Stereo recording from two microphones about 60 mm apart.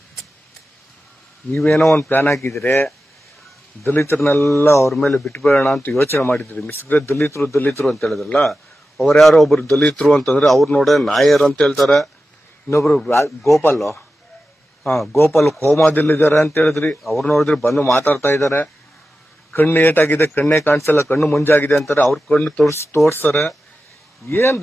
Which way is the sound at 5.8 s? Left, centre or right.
Left.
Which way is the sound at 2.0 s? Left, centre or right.
Left.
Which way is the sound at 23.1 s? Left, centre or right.
Left.